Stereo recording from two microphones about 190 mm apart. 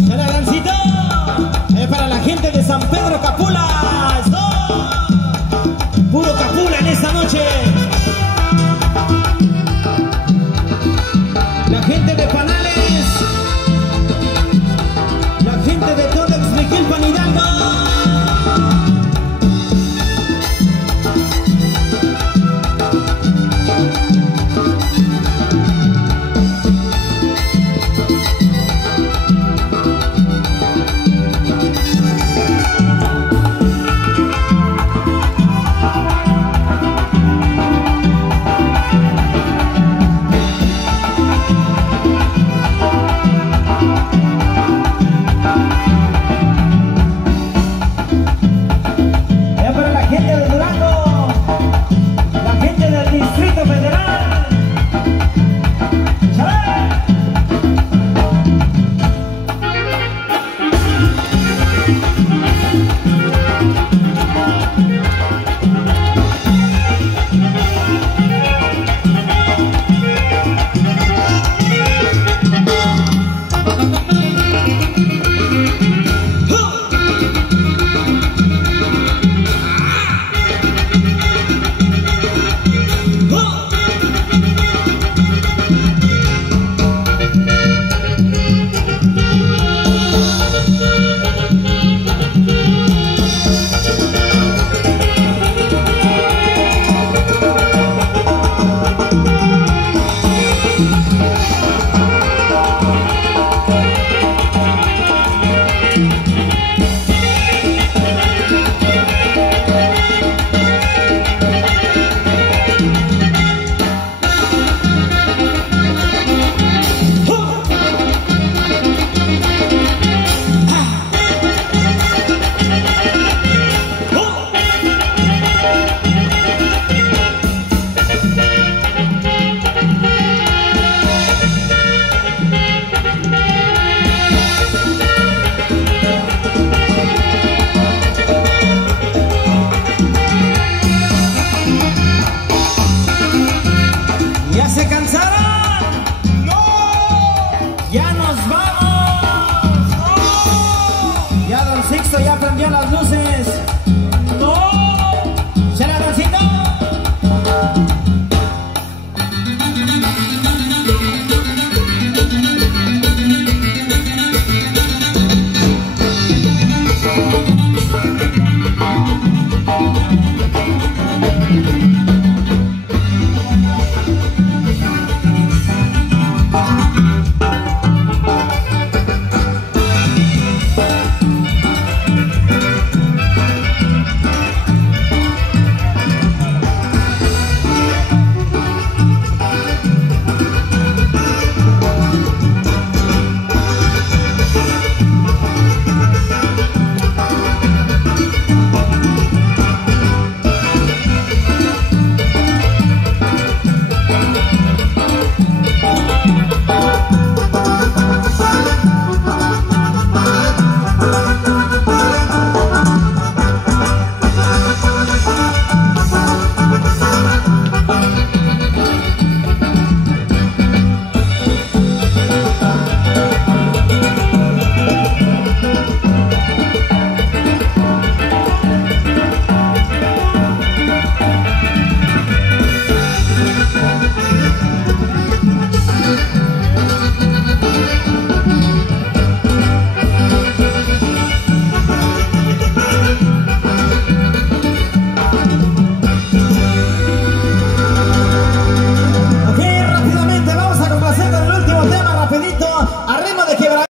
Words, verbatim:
Para Rancito, es para la gente de San Pedro Capula. ¡Eso! Puro Capula en esta noche. La gente de Panales, la gente de todo Exmequilpan Hidalgo. ¿Se cansaron? ¡No! ¡Ya nos vamos! ¡No! Ya Don Sixto ya prendió las luces. ¡No! ¡Será Doncito!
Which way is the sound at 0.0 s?
35° left (ahead or behind).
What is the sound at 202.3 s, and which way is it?
Music, 60° left (ahead or behind).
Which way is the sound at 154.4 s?
65° right (ahead or behind).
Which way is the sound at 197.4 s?
40° left (ahead or behind).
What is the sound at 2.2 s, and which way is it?
Music, 35° left (ahead or behind).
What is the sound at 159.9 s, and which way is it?
Music, 75° right (ahead or behind).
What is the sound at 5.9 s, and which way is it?
Music, 35° left (ahead or behind).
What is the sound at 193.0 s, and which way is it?
Music, 35° left (ahead or behind).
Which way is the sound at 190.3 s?
40° left (ahead or behind).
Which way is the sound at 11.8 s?
55° left (ahead or behind).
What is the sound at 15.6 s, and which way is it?
Music, 60° left (ahead or behind).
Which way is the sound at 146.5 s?
70° right (ahead or behind).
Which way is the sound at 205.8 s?
30° left (ahead or behind).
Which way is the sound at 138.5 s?
70° right (ahead or behind).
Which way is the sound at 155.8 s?
65° right (ahead or behind).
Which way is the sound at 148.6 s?
60° right (ahead or behind).